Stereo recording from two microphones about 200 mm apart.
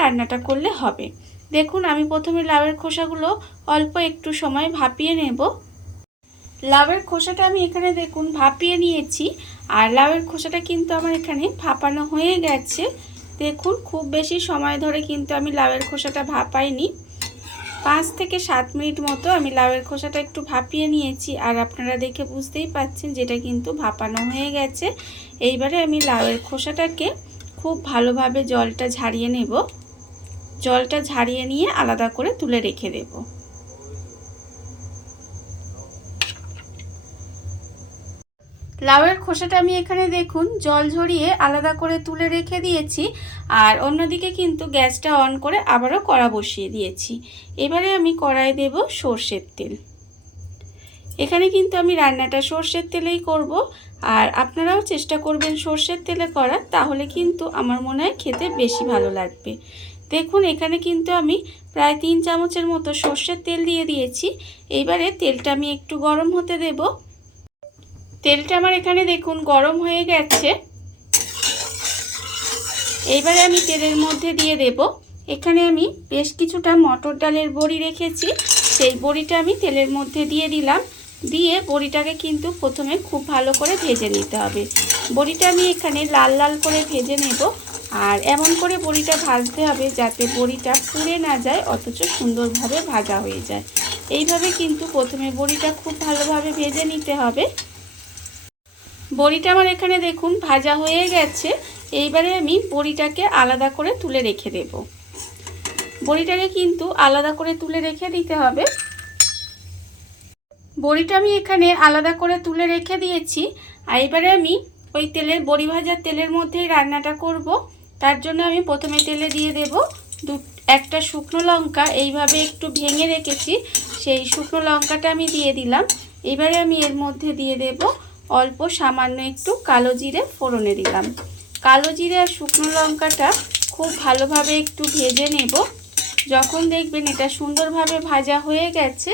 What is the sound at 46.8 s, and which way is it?
Speech, 25° right (ahead or behind).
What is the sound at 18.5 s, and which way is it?
A woman's voice, centre (ahead or behind).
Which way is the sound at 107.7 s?
5° left (ahead or behind).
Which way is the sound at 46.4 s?
Centre (ahead or behind).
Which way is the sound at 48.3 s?
30° left (ahead or behind).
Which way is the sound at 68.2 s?
5° right (ahead or behind).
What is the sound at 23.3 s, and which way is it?
A woman's voice, centre (ahead or behind).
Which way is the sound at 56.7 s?
Centre (ahead or behind).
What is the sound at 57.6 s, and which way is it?
A woman's voice, 30° left (ahead or behind).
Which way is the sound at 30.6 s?
Centre (ahead or behind).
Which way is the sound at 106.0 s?
5° right (ahead or behind).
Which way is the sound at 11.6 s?
Centre (ahead or behind).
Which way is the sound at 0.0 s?
5° right (ahead or behind).